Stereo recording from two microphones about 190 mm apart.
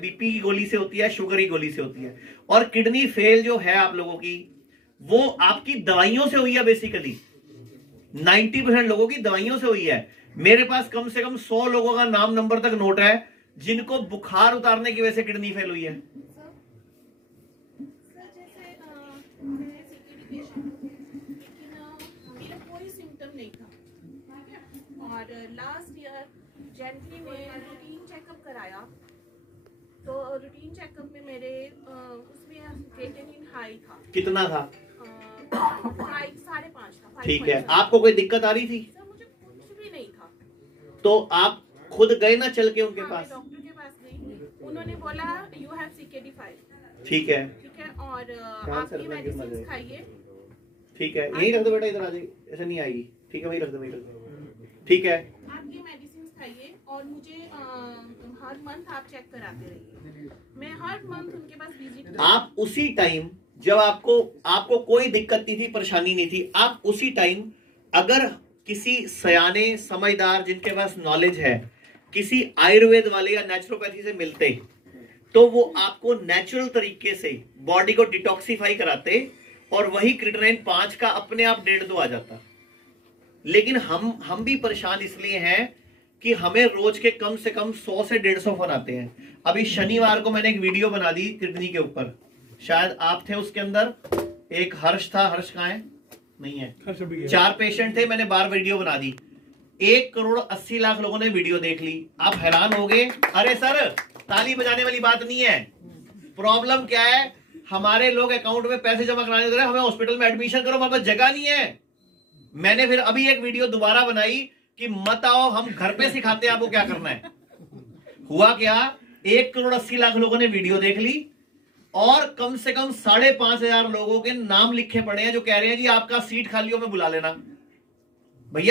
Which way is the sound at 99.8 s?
60° right (ahead or behind).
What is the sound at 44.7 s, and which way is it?
A woman's voice, 5° right (ahead or behind).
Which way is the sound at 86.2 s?
55° right (ahead or behind).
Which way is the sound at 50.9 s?
20° left (ahead or behind).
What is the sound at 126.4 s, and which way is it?
Speech, centre (ahead or behind).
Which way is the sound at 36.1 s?
5° right (ahead or behind).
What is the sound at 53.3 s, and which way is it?
Speech, 15° left (ahead or behind).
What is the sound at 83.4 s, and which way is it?
Speech, 60° right (ahead or behind).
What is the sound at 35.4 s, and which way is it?
Cough, 35° right (ahead or behind).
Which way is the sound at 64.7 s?
15° right (ahead or behind).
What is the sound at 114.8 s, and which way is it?
Speech, centre (ahead or behind).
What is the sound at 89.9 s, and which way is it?
Speech, 60° right (ahead or behind).